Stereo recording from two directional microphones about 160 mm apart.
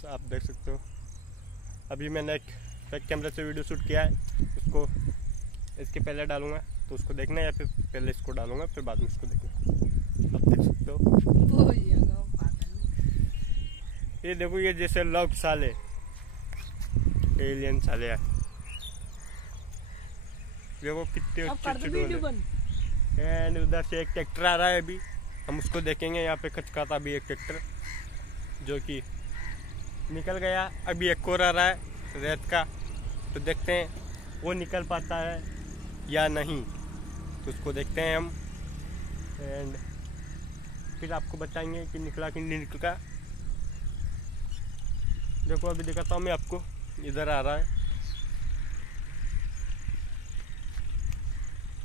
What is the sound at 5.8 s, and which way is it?
Speech, 5° right (ahead or behind).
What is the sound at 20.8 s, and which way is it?
Speech, 10° left (ahead or behind).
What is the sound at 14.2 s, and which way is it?
Speech, 10° right (ahead or behind).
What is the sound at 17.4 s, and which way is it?
Speech, 15° right (ahead or behind).